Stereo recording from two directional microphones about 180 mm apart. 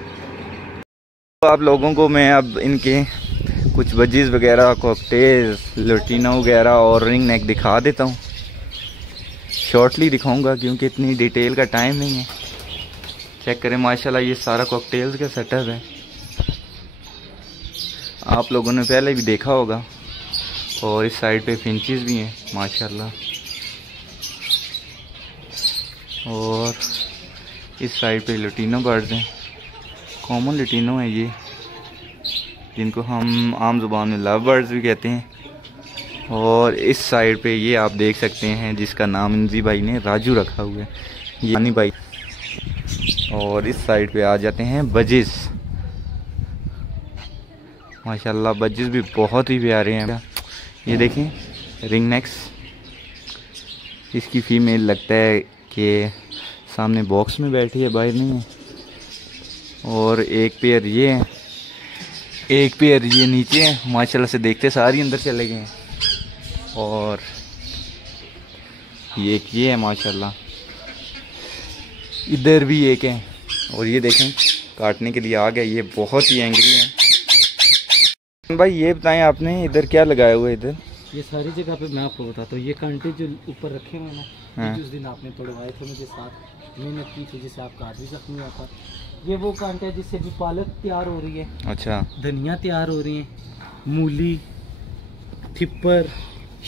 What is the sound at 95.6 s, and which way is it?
Speech, 70° left (ahead or behind).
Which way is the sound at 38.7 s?
5° left (ahead or behind).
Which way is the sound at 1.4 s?
10° left (ahead or behind).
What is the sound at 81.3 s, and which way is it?
Speech, 70° left (ahead or behind).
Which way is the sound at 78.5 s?
15° left (ahead or behind).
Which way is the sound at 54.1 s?
15° left (ahead or behind).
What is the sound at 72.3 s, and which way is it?
Speech, 10° left (ahead or behind).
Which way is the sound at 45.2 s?
15° left (ahead or behind).